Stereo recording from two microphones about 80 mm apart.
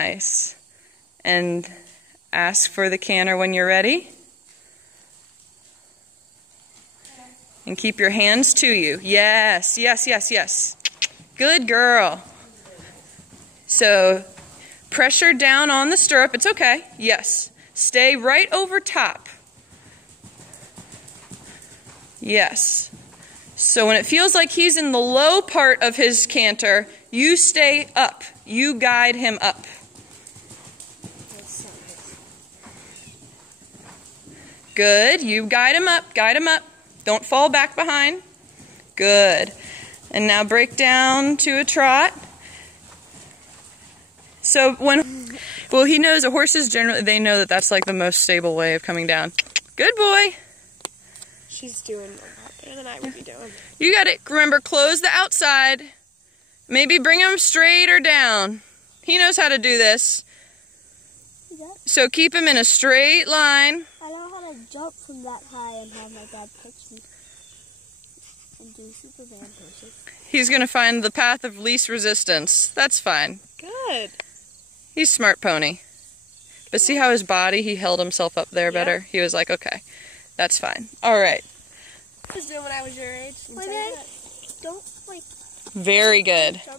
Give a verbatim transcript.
Nice. And ask for the canner when you're ready. And keep your hands to you. Yes, yes, yes, yes. Good girl. So pressure down on the stirrup. It's okay. Yes. Stay right over top. Yes. So when it feels like he's in the low part of his canter, you stay up. You guide him up. Good. You guide him up. Guide him up. Don't fall back behind. Good. And now break down to a trot. So when, well, he knows that horses generally, they know that that's like the most stable way of coming down. Good boy. She's doing a lot better than I would be doing. You got it. Remember, close the outside. Maybe bring him straight or down. He knows how to do this. Yeah. So keep him in a straight line. I know how to jump from that high and have my dad catch me and do Superman pushes. He's going to find the path of least resistance. That's fine. Good. He's a smart pony. But see how his body, he held himself up there better? Yep. He was like, okay, that's fine. All right. I was doing when I was your age. Wait, don't, like... Very good. Jump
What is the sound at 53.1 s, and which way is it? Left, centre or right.
Speech, centre.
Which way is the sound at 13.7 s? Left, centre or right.
Right.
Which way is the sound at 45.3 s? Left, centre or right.
Centre.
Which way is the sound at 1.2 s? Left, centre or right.
Right.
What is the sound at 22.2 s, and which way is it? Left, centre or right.
A woman's voice, right.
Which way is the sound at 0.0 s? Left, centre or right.
Right.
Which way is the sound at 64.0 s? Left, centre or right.
Left.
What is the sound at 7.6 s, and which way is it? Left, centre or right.
A woman's voice, right.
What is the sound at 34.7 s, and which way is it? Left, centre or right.
A woman's voice, right.